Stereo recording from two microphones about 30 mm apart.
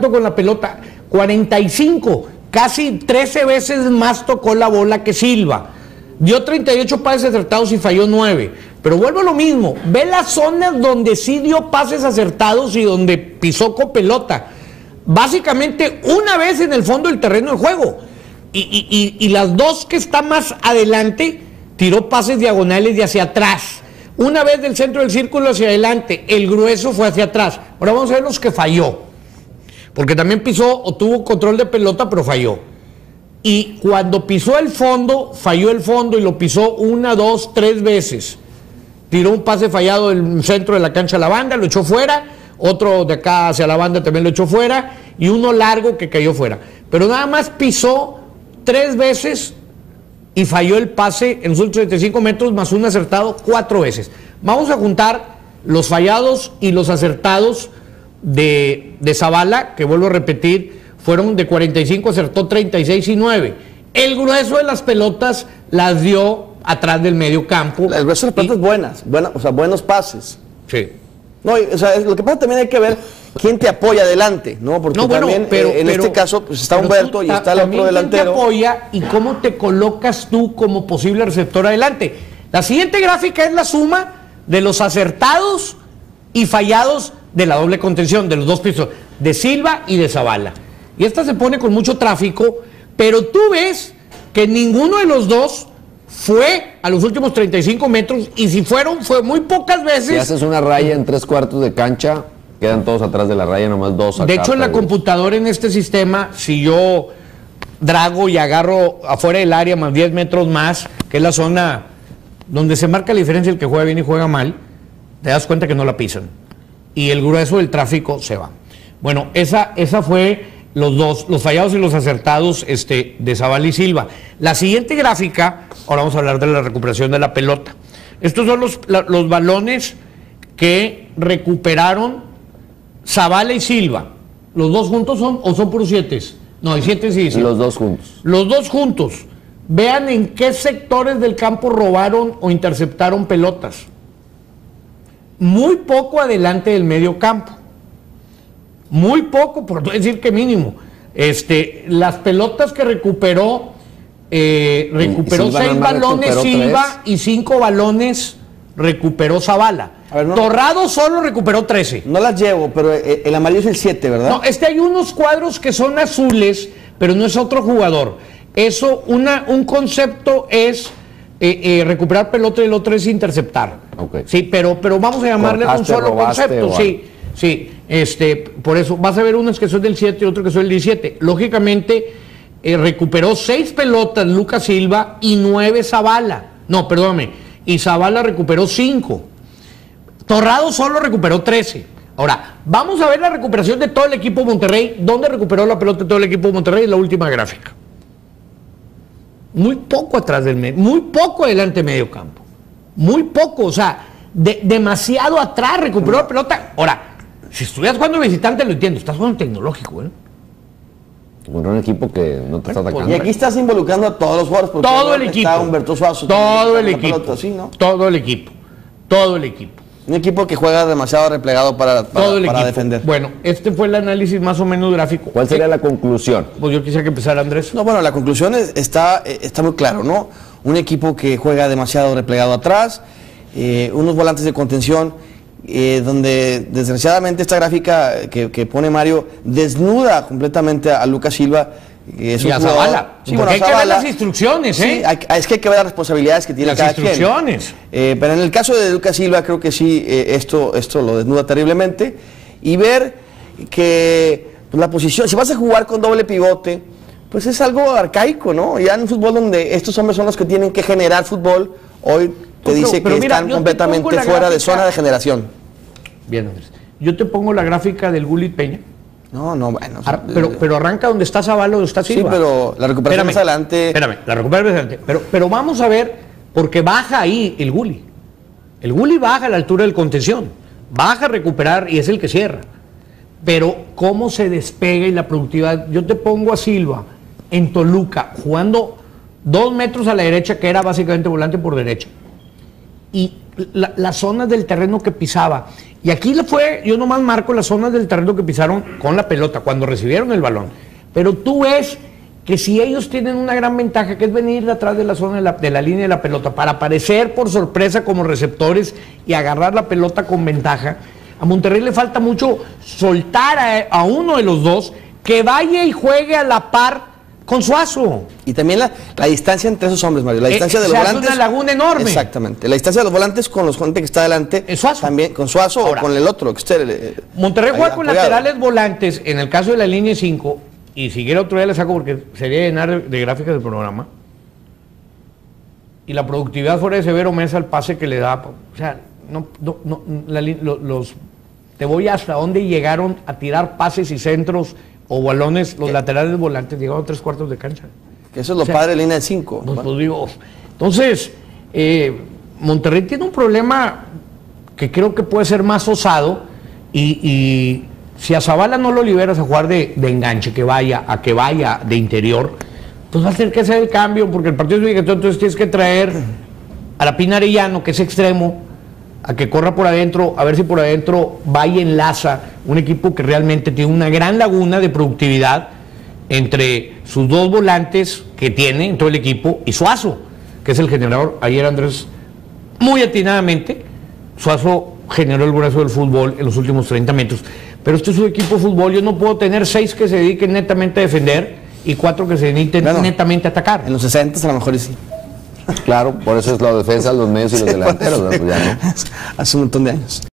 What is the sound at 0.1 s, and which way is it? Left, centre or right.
A man's voice, centre.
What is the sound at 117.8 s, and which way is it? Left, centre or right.
A man's voice, centre.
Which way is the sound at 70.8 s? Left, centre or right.
Centre.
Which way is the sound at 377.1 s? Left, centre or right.
Centre.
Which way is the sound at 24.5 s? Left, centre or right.
Centre.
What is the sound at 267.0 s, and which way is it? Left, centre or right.
A man's voice, centre.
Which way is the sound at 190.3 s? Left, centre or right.
Centre.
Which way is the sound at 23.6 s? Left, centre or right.
Centre.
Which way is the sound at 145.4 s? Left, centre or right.
Centre.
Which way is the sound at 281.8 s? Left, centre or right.
Centre.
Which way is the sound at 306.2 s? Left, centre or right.
Centre.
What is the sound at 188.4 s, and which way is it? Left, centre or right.
A man's voice, centre.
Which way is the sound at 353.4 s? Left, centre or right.
Centre.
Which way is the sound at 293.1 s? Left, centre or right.
Centre.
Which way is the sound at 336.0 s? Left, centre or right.
Centre.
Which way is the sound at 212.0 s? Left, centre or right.
Centre.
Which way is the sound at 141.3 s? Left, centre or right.
Centre.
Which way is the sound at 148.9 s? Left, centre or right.
Centre.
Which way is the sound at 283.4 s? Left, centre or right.
Centre.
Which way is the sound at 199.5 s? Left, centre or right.
Centre.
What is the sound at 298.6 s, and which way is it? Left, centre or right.
Speech, centre.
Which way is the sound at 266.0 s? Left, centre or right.
Centre.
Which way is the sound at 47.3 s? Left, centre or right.
Centre.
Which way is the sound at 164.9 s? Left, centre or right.
Centre.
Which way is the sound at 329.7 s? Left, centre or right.
Centre.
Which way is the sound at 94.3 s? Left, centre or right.
Centre.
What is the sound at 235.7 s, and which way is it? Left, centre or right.
Speech, centre.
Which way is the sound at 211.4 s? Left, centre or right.
Centre.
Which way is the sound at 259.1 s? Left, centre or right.
Centre.